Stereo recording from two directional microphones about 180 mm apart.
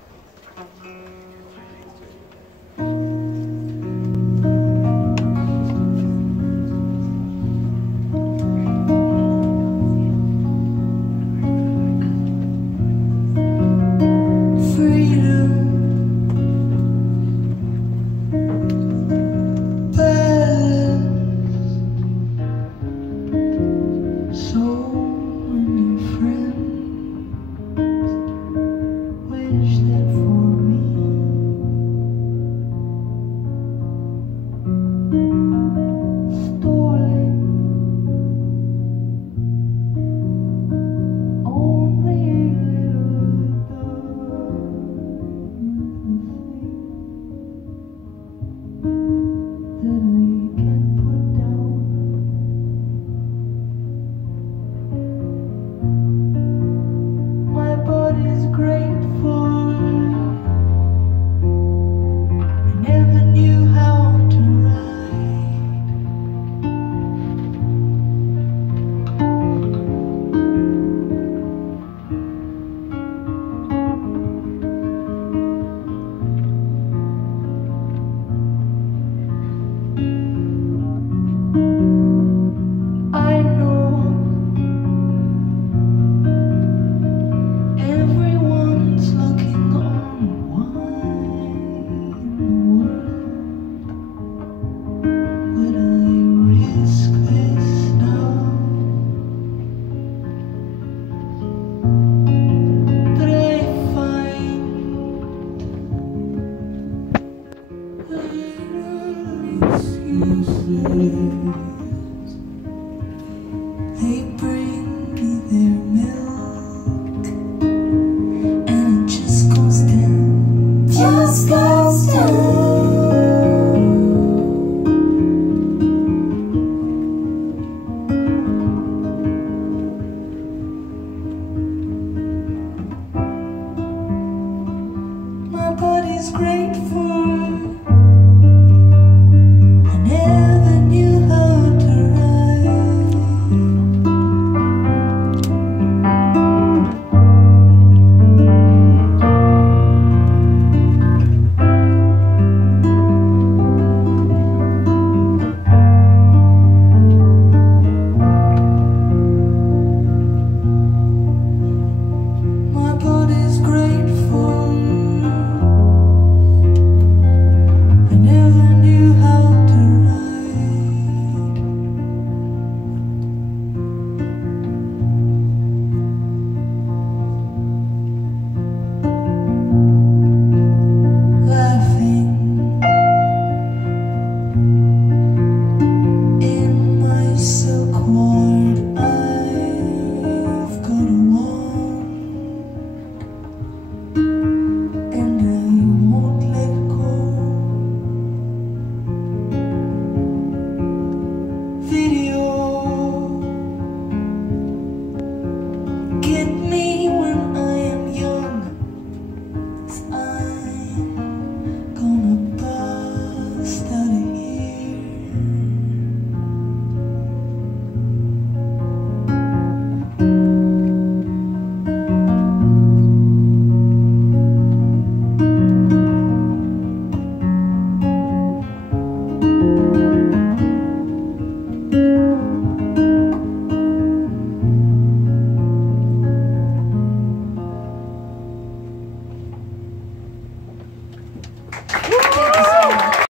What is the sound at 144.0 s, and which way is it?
Music, 40° left (ahead or behind).